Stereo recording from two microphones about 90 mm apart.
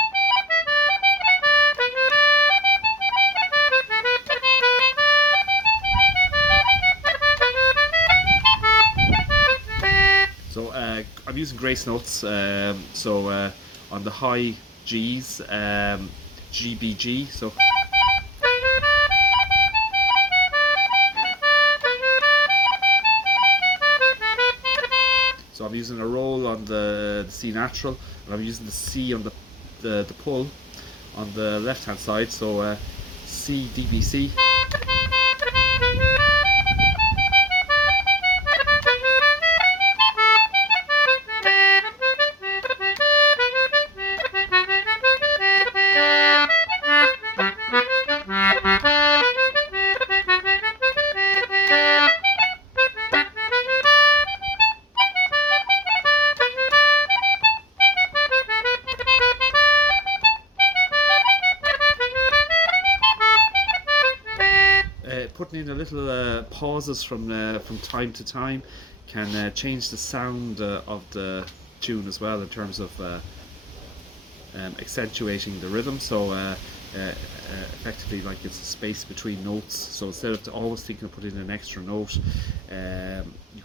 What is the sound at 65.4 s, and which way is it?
Speech, 45° right (ahead or behind).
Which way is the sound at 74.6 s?
35° right (ahead or behind).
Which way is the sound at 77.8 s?
35° right (ahead or behind).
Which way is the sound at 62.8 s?
15° left (ahead or behind).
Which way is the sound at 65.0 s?
45° right (ahead or behind).